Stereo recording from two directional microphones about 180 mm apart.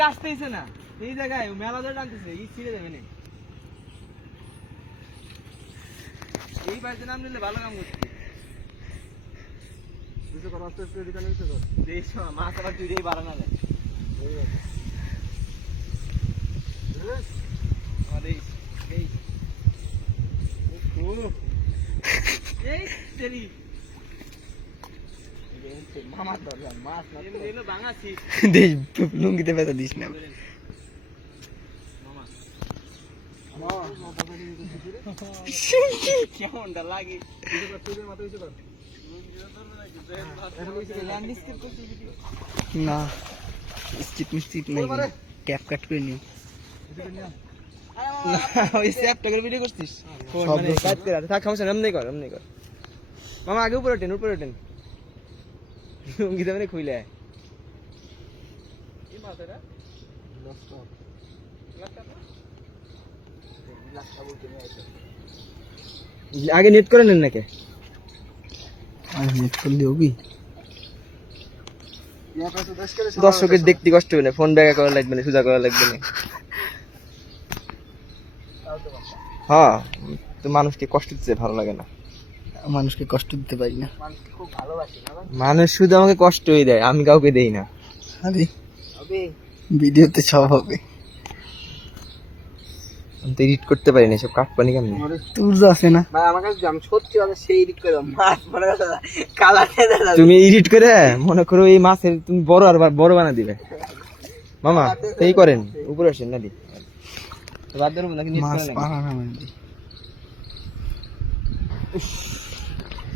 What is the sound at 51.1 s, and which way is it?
Speech, 10° right (ahead or behind).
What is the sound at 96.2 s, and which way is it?
Speech, centre (ahead or behind).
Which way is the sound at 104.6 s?
5° right (ahead or behind).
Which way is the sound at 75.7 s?
15° left (ahead or behind).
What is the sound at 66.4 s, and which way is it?
Speech, 15° right (ahead or behind).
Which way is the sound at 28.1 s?
Centre (ahead or behind).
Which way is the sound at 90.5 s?
5° left (ahead or behind).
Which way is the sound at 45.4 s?
10° right (ahead or behind).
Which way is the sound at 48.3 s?
55° right (ahead or behind).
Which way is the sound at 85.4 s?
15° right (ahead or behind).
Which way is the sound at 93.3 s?
Centre (ahead or behind).